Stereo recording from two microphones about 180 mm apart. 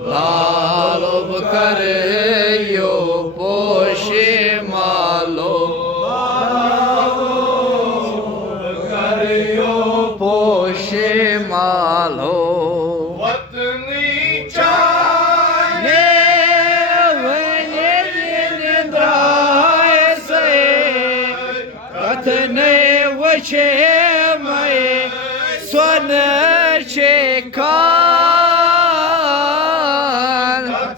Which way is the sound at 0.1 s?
35° right (ahead or behind).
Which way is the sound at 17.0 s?
45° right (ahead or behind).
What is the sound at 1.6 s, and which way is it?
Chant, 30° right (ahead or behind).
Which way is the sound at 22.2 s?
45° right (ahead or behind).